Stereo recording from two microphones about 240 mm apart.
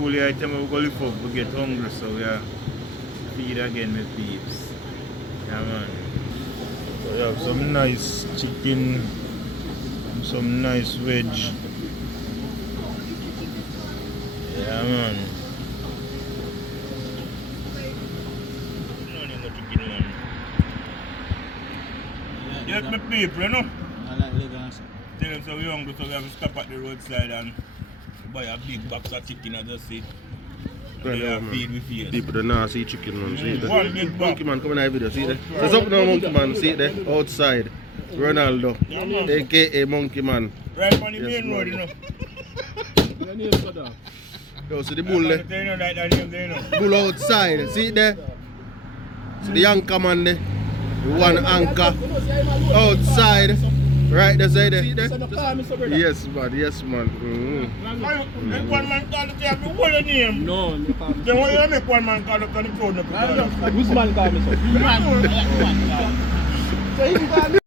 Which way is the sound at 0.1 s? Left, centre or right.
Centre.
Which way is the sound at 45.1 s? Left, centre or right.
Centre.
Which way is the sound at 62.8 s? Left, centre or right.
Centre.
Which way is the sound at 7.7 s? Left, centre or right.
Centre.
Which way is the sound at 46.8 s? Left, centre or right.
Centre.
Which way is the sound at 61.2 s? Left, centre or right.
Centre.